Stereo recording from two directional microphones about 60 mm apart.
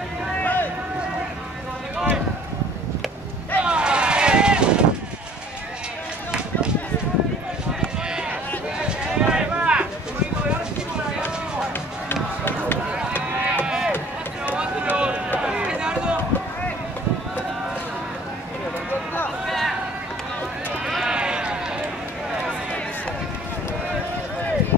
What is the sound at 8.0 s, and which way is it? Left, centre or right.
Run, centre.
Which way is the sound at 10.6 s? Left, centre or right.
Centre.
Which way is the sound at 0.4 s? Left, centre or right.
Left.